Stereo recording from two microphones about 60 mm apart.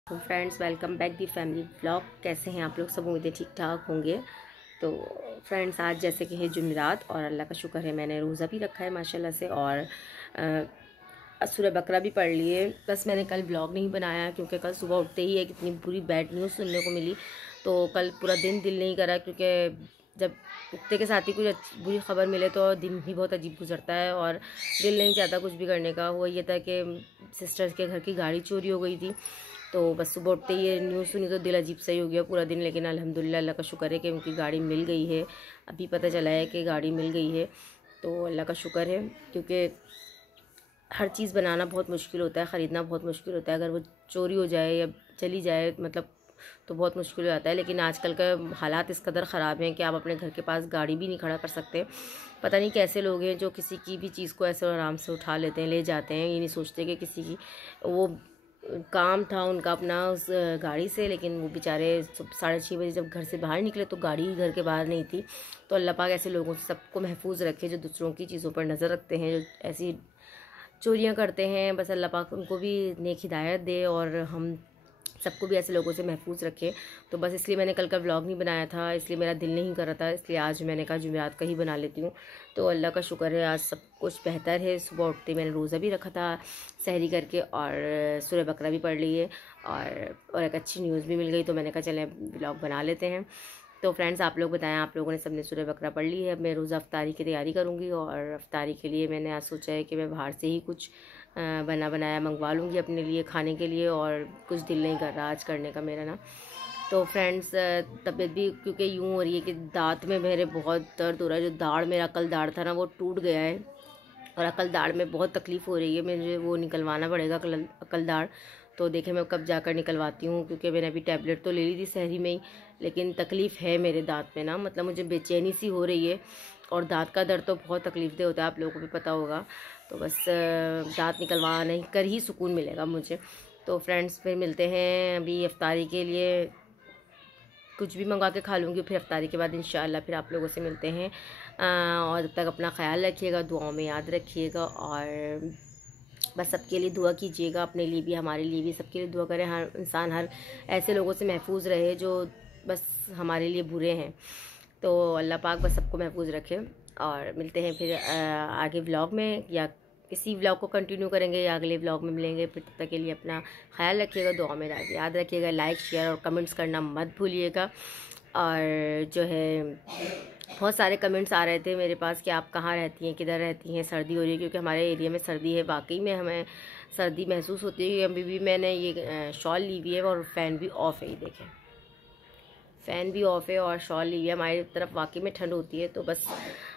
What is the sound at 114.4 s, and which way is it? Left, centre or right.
A woman's voice, right.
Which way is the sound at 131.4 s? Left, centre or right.
Centre.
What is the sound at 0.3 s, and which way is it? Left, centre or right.
A woman's voice, right.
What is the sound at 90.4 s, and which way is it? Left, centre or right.
Speech, right.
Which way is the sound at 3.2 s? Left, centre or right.
Centre.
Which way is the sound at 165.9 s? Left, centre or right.
Right.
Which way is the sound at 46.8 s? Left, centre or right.
Right.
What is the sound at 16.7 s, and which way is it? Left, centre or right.
Speech, centre.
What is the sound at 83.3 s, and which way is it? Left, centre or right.
Speech, centre.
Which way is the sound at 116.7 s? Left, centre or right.
Right.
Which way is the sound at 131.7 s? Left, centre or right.
Right.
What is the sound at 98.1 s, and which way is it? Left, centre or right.
Speech, centre.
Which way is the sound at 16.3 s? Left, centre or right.
Right.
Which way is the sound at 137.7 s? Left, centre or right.
Centre.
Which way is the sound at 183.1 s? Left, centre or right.
Right.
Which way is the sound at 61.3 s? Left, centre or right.
Right.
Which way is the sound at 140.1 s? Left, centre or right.
Right.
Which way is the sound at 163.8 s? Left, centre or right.
Right.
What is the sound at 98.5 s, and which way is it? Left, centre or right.
A woman's voice, right.